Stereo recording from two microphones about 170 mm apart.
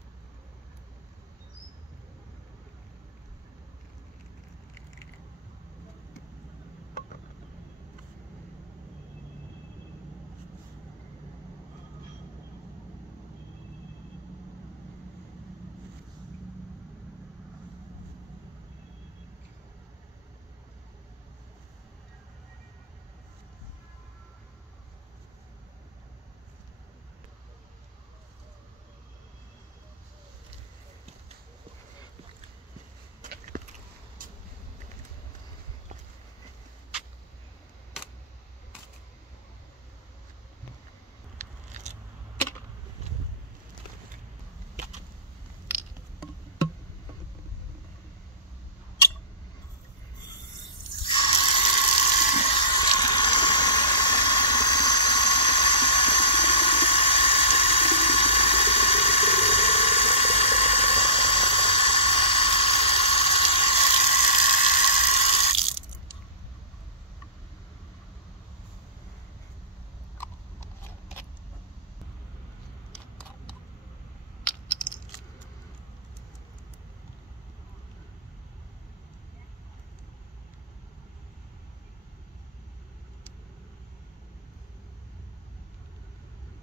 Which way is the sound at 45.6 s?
10° right (ahead or behind).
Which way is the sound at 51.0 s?
30° left (ahead or behind).